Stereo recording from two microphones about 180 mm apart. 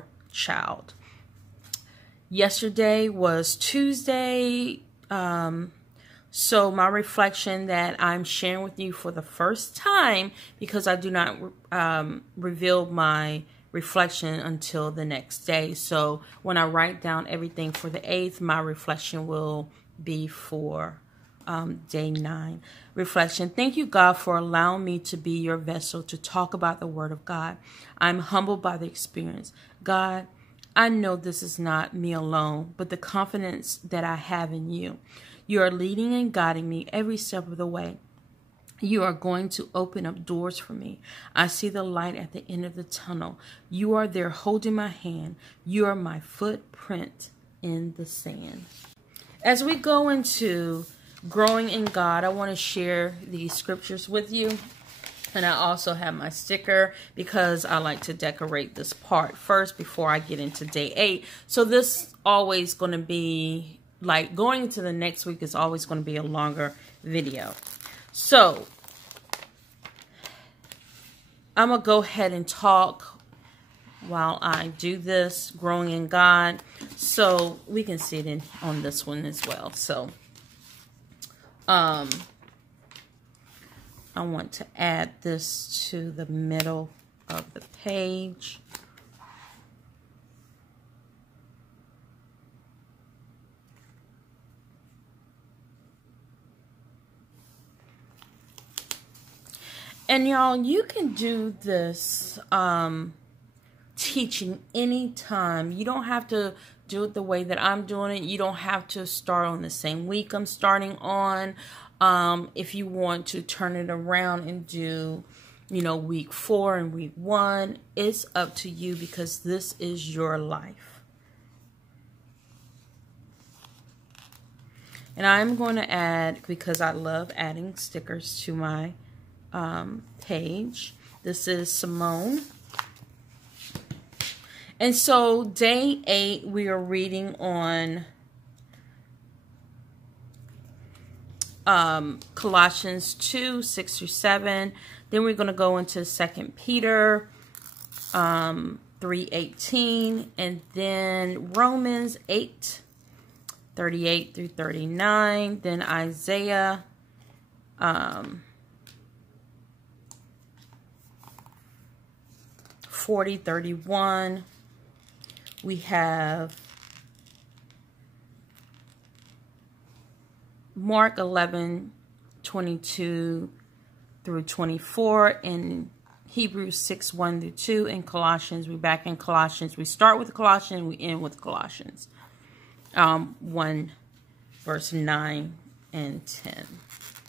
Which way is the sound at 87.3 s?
10° right (ahead or behind).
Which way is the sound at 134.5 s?
Centre (ahead or behind).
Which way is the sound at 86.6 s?
20° right (ahead or behind).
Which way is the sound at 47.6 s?
20° left (ahead or behind).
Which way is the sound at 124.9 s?
Centre (ahead or behind).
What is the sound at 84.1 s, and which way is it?
Speech, 15° right (ahead or behind).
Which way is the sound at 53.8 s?
20° right (ahead or behind).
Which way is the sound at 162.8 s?
10° right (ahead or behind).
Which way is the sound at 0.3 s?
Centre (ahead or behind).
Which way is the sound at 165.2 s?
20° right (ahead or behind).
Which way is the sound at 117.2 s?
15° right (ahead or behind).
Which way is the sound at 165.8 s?
15° right (ahead or behind).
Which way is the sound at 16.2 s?
10° left (ahead or behind).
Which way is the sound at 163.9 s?
10° right (ahead or behind).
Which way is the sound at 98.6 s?
5° right (ahead or behind).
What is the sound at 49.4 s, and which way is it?
Speech, 10° right (ahead or behind).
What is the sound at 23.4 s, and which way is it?
Speech, centre (ahead or behind).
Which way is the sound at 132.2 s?
15° right (ahead or behind).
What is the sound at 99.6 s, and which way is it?
A woman's voice, centre (ahead or behind).